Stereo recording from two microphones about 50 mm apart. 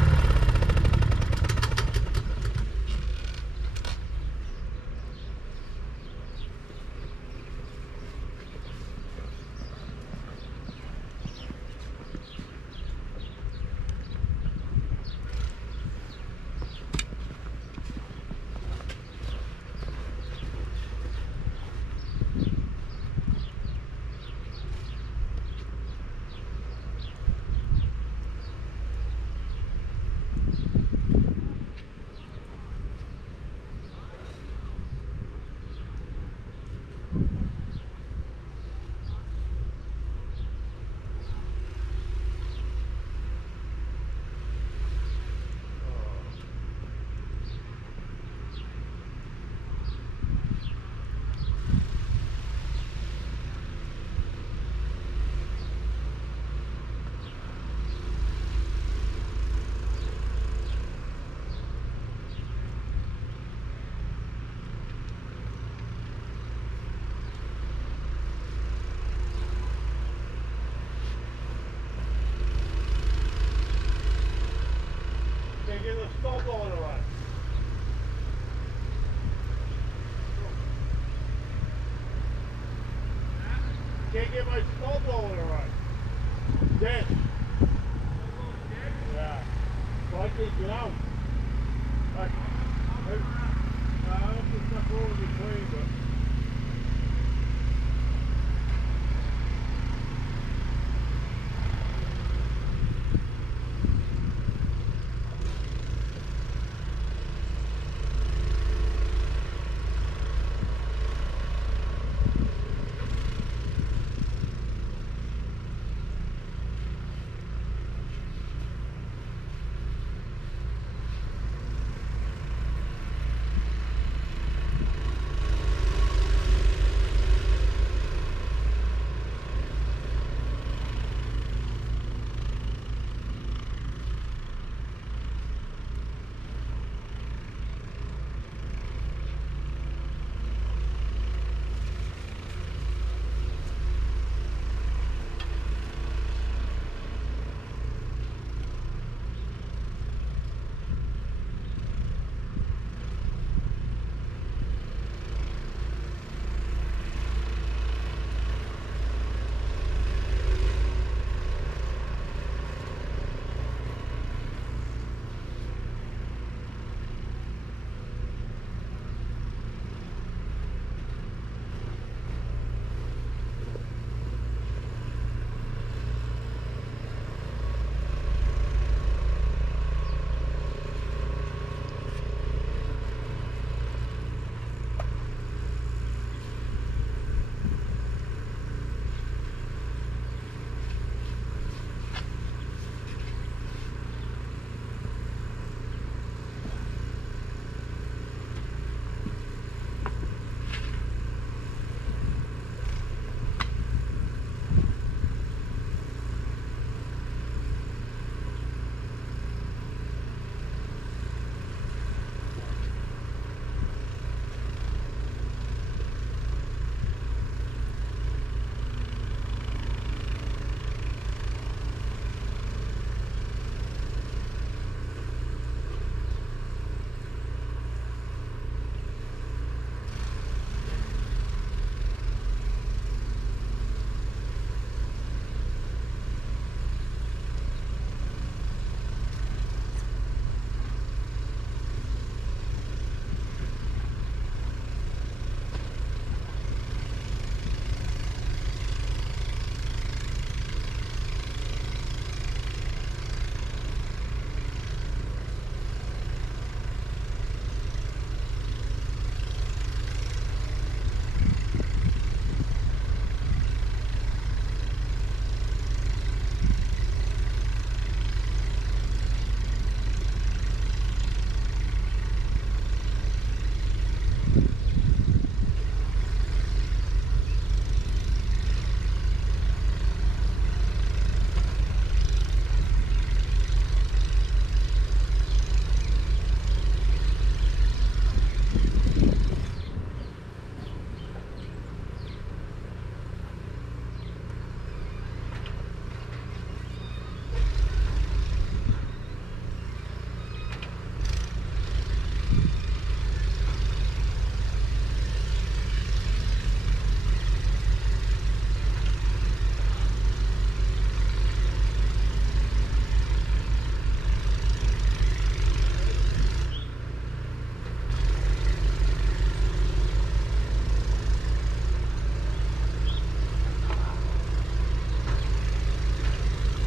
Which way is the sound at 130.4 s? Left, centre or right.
Left.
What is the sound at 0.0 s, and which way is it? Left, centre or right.
Vehicle, centre.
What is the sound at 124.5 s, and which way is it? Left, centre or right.
Vehicle, centre.